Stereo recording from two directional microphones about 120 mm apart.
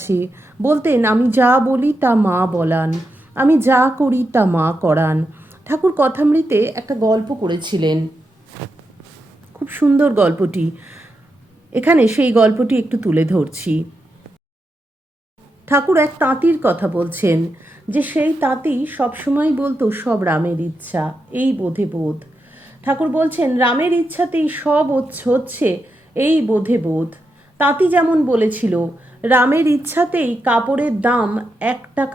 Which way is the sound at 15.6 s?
20° right (ahead or behind).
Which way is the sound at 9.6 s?
15° right (ahead or behind).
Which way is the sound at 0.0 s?
20° right (ahead or behind).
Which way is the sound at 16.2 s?
15° right (ahead or behind).